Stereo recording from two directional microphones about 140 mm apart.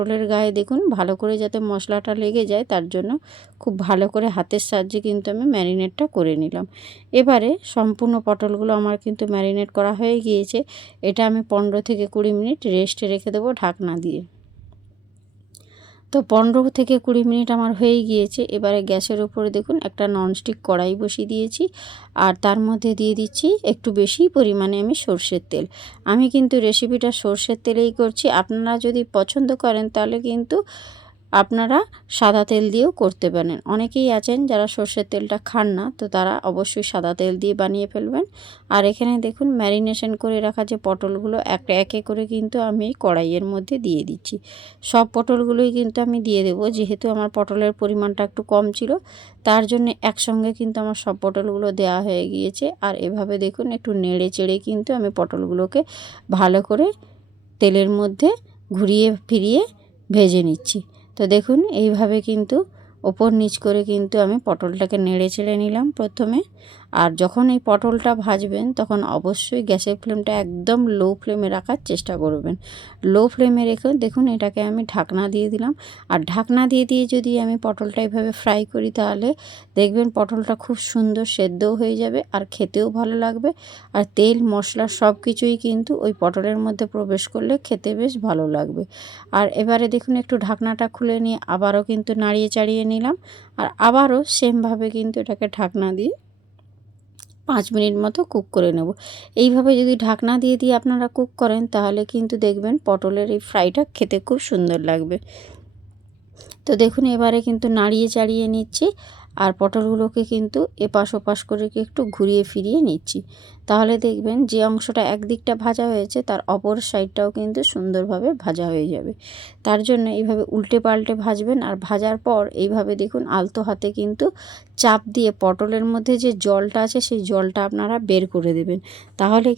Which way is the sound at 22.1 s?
40° right (ahead or behind).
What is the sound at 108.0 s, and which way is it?
A woman's voice, 35° right (ahead or behind).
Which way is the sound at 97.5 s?
30° right (ahead or behind).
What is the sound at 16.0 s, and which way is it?
Speech, 30° right (ahead or behind).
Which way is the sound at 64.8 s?
35° right (ahead or behind).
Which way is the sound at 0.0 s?
35° right (ahead or behind).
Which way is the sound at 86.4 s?
25° right (ahead or behind).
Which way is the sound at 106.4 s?
30° right (ahead or behind).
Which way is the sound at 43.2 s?
45° right (ahead or behind).